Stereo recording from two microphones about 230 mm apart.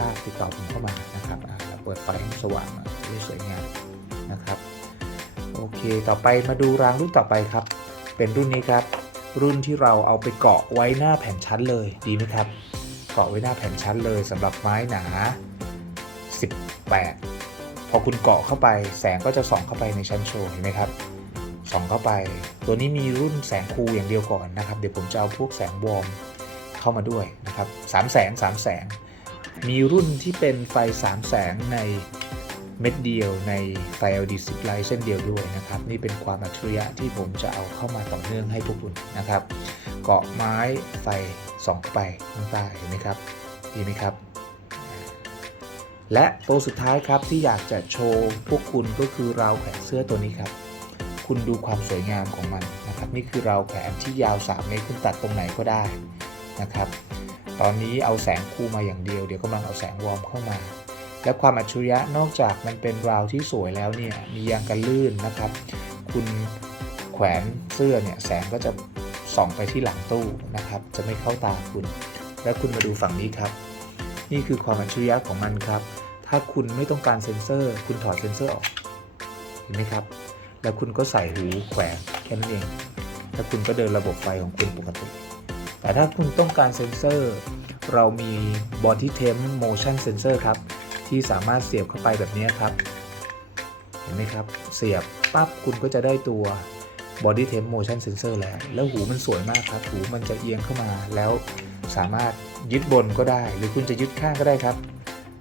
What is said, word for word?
ติดต่อผมเข้ามานะครับเปิดไฟให้สว่างให้สวยงามนะครับโอเคต่อไปมาดูรางรุ่นต่อไปครับเป็นรุ่นนี้ครับรุ่นที่เราเอาไปเกาะไว้หน้าแผ่นชั้นเลยดีไหมครับเกาะไว้หน้าแผ่นชั้นเลยสำหรับไม้หนาสิบแปดพอคุณเกาะเข้าไปแสงก็จะส่องเข้าไปในชั้นโชว์เห็นไหมครับส่องเข้าไปตัวนี้มีรุ่นแสงคูลอย่างเดียวก่อนนะครับเดี๋ยวผมจะเอาพวกแสงวอร์มเข้ามาด้วยนะครับสามแสงสามแสงมีรุ่นที่เป็นไฟสามแสงในเม็ดเดียวในไฟ แอล อี ดี สิบ ไลท์เส้นเดียวด้วยนะครับนี่เป็นความอัจฉริยะที่ผมจะเอาเข้ามาต่อเนื่องให้พวกคุณนะครับเกาะไม้ไฟส่องไปข้างใต้เห็นไหมครับดีไหมครับและตัวสุดท้ายครับที่อยากจะโชว์พวกคุณก็คือราวแขวนเสื้อตัวนี้ครับคุณดูความสวยงามของมันนะครับนี่คือราวแขวนที่ยาวสามเมตรคุณตัดตรงไหนก็ได้นะครับตอนนี้เอาแสงคูลมาอย่างเดียวเดี๋ยวกำลังเอาแสงวอร์มเข้ามาและความอัจฉริยะนอกจากมันเป็นราวที่สวยแล้วเนี่ยมียางกันลื่นนะครับคุณแขวนเสื้อเนี่ยแสงก็จะส่องไปที่หลังตู้นะครับจะไม่เข้าตาคุณและคุณมาดูฝั่งนี้ครับนี่คือความอัจฉริยะของมันครับถ้าคุณไม่ต้องการเซ็นเซอร์คุณถอดเซ็นเซอร์ออกเห็นไหมครับแล้วคุณก็ใส่หูแขวนแค่นั้นเองแล้วคุณก็เดินระบบไฟของคุณปกติแต่ถ้าคุณต้องการเซ็นเซอร์เรามี Body Temp Motion Sensor ครับที่สามารถเสียบเข้าไปแบบนี้ครับเห็นไหมครับเสียบปั๊บคุณก็จะได้ตัว Body Temp Motion Sensor แล้วแล้วหูมันสวยมากครับหูมันจะเอียงเข้ามาแล้วสามารถยึดบนก็ได้หรือคุณจะยึดข้างก็ได้ครับ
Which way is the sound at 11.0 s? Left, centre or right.
Left.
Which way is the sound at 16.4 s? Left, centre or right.
Left.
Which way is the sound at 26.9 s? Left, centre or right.
Left.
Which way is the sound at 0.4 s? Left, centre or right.
Left.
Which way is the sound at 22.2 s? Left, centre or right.
Centre.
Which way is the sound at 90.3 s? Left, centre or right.
Left.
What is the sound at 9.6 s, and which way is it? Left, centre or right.
Speech, left.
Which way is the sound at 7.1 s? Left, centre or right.
Left.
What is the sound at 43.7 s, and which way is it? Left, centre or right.
Speech, centre.